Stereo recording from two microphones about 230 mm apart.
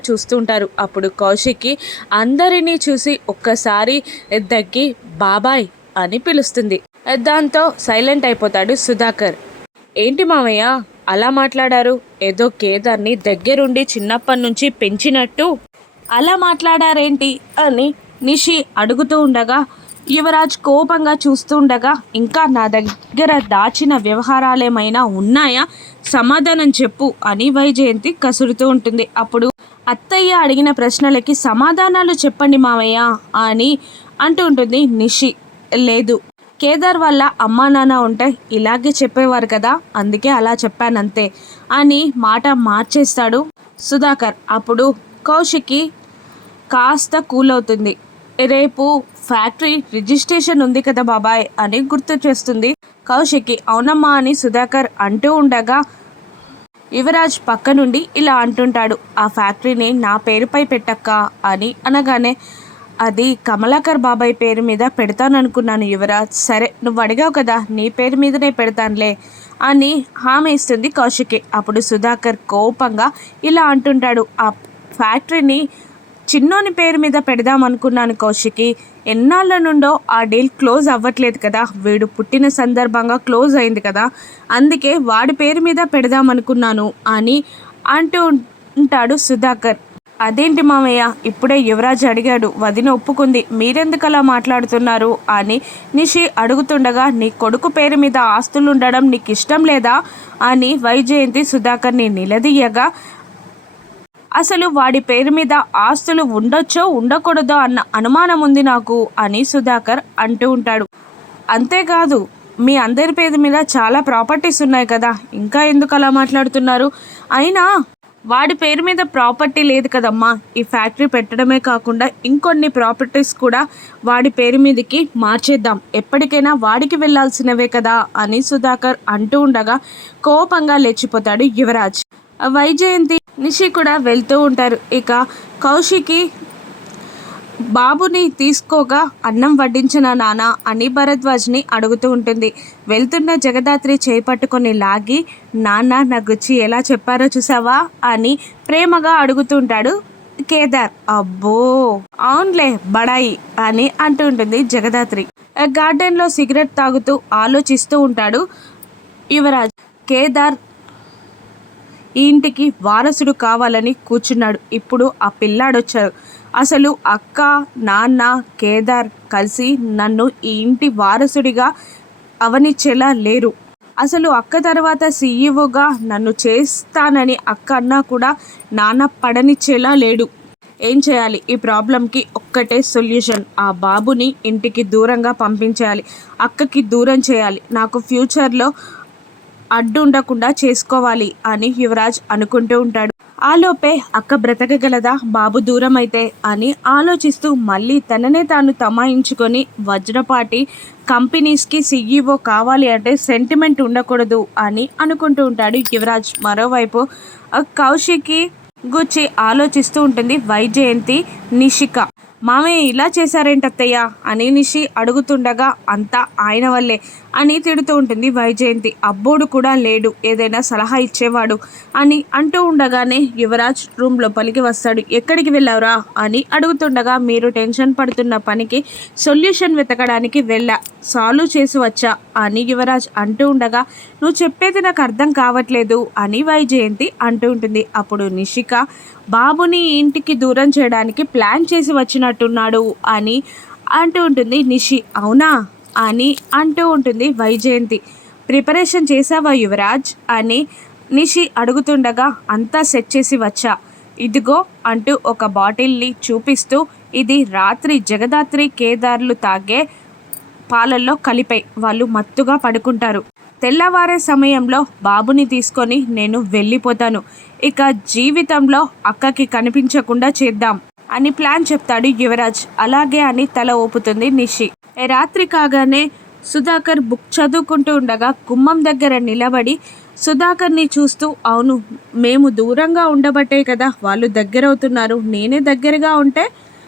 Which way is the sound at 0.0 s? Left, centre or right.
Centre.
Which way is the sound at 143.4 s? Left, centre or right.
Centre.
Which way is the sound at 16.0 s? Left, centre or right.
Left.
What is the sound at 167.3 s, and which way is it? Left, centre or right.
A woman's voice, centre.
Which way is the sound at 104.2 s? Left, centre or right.
Centre.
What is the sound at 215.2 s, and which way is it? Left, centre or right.
Speech, centre.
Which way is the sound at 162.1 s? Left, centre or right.
Centre.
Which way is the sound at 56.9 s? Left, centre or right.
Centre.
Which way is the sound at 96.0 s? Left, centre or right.
Centre.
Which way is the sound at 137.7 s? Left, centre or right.
Centre.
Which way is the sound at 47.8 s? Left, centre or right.
Centre.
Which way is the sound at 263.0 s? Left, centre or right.
Centre.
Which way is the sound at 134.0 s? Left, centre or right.
Centre.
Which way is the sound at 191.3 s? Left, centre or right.
Centre.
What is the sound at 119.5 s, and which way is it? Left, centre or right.
Speech, centre.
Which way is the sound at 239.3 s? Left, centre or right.
Centre.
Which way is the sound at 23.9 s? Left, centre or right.
Centre.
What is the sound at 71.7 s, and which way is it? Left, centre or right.
Speech, centre.